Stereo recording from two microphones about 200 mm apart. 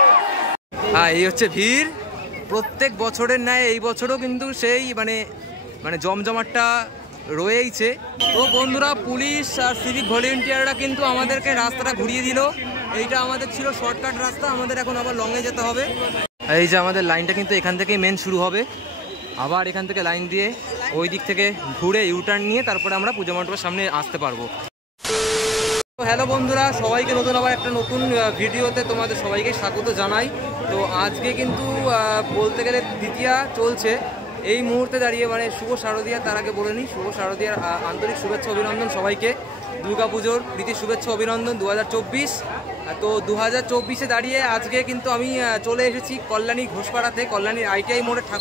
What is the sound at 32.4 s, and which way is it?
Speech, 5° right (ahead or behind).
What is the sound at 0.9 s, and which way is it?
Speech, 5° right (ahead or behind).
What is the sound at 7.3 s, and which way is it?
Speech, 15° right (ahead or behind).